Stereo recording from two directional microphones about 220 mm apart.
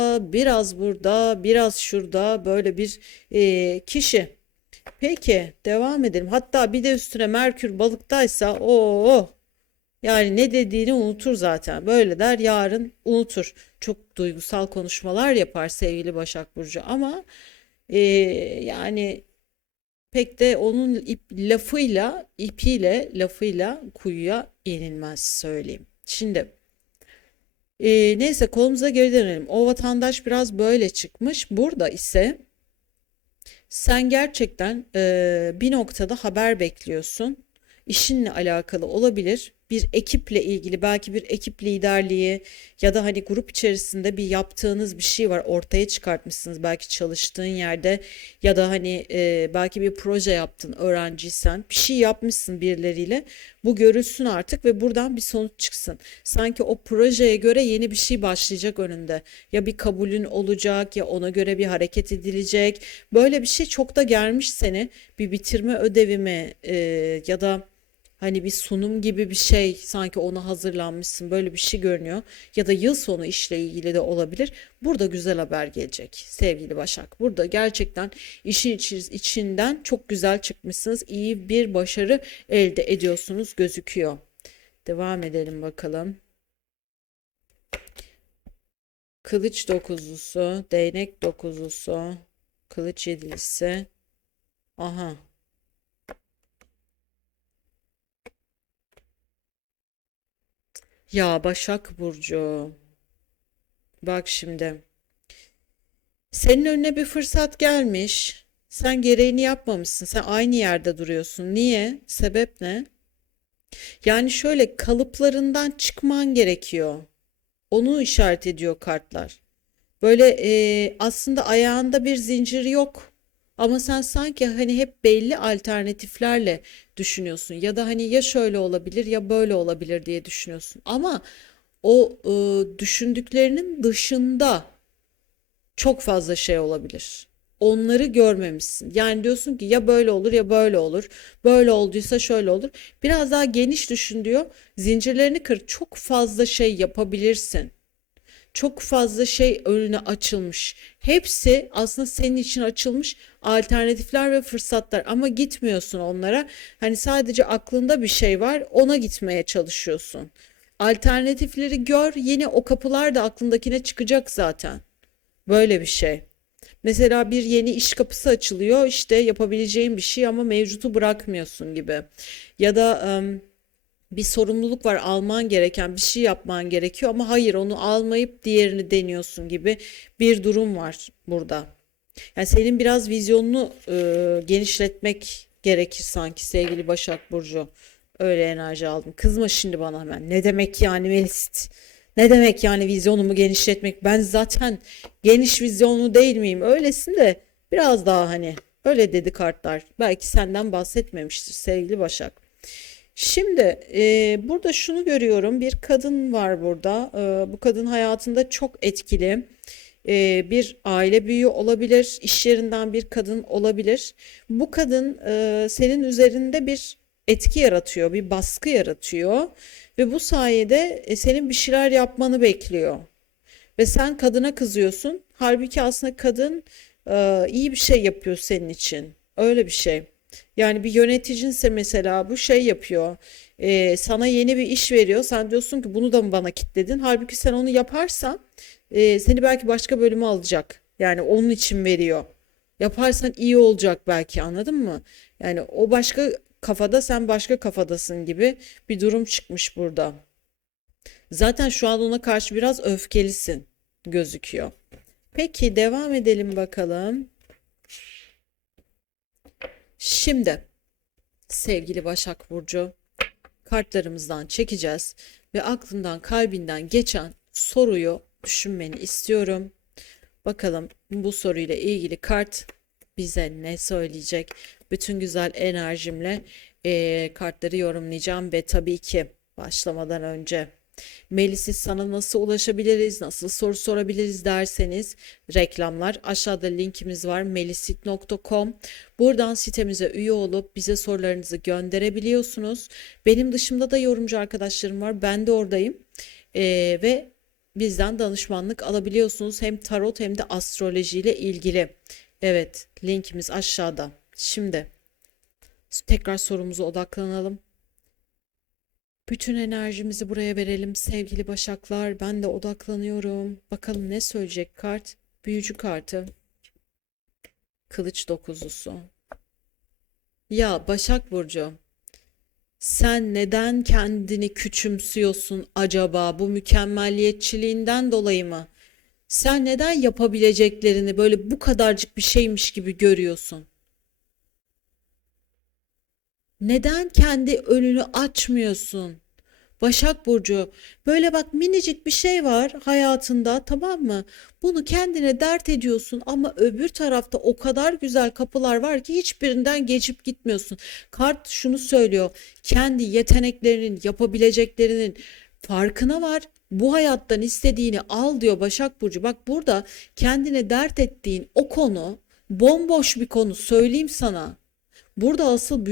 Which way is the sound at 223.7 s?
50° left (ahead or behind).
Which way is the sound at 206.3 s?
40° left (ahead or behind).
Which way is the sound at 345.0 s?
35° left (ahead or behind).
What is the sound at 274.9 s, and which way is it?
Speech, 40° left (ahead or behind).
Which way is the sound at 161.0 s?
40° left (ahead or behind).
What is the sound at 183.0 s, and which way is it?
A woman's voice, 40° left (ahead or behind).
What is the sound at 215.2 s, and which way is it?
A woman's voice, 50° left (ahead or behind).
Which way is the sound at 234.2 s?
35° left (ahead or behind).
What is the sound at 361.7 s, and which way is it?
Speech, 45° left (ahead or behind).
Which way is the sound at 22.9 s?
50° left (ahead or behind).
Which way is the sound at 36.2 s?
50° left (ahead or behind).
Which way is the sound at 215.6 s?
35° left (ahead or behind).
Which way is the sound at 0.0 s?
40° left (ahead or behind).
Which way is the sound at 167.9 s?
45° left (ahead or behind).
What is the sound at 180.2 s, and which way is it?
Speech, 40° left (ahead or behind).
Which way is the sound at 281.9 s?
30° left (ahead or behind).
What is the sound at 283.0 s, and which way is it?
Speech, 55° left (ahead or behind).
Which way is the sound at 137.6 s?
45° left (ahead or behind).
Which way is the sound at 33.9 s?
50° left (ahead or behind).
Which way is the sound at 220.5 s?
50° left (ahead or behind).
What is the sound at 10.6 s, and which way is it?
Speech, 40° left (ahead or behind).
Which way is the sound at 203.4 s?
45° left (ahead or behind).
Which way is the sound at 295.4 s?
35° left (ahead or behind).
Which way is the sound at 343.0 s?
50° left (ahead or behind).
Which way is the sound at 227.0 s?
40° left (ahead or behind).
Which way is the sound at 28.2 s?
50° left (ahead or behind).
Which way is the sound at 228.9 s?
40° left (ahead or behind).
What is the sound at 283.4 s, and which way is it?
Speech, 35° left (ahead or behind).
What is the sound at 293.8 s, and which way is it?
Speech, 35° left (ahead or behind).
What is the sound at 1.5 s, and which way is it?
Speech, 50° left (ahead or behind).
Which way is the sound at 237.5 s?
35° left (ahead or behind).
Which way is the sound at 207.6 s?
50° left (ahead or behind).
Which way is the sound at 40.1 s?
35° left (ahead or behind).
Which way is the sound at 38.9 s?
35° left (ahead or behind).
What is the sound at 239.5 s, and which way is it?
Speech, 55° left (ahead or behind).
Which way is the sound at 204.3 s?
35° left (ahead or behind).